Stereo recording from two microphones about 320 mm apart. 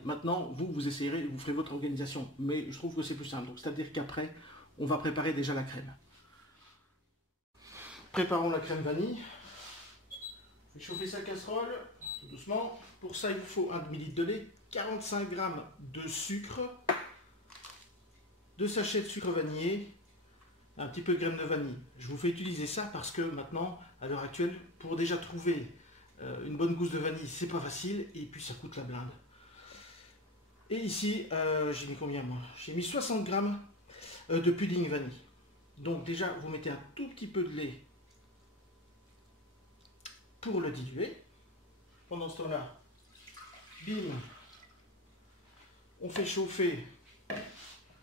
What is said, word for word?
Maintenant, vous, vous essayerez, vous ferez votre organisation. Mais je trouve que c'est plus simple. C'est-à-dire qu'après, on va préparer déjà la crème. Préparons la crème vanille. Je vais chauffer sa casserole, tout doucement. Pour ça, il vous faut un demi-litre de lait, quarante-cinq grammes de sucre, deux sachets de sucre vanillé, un petit peu de graines de vanille. Je vous fais utiliser ça parce que maintenant, à l'heure actuelle, pour déjà trouver euh, une bonne gousse de vanille, c'est pas facile et puis ça coûte la blinde. Et ici, euh, j'ai mis combien moi? J'ai mis soixante grammes euh, de pudding vanille. Donc déjà, vous mettez un tout petit peu de lait pour le diluer. Pendant ce temps-là, bim, on fait chauffer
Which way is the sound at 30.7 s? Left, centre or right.
Centre.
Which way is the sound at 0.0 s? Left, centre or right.
Centre.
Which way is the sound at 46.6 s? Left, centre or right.
Centre.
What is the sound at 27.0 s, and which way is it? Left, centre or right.
A man's voice, left.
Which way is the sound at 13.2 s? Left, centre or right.
Left.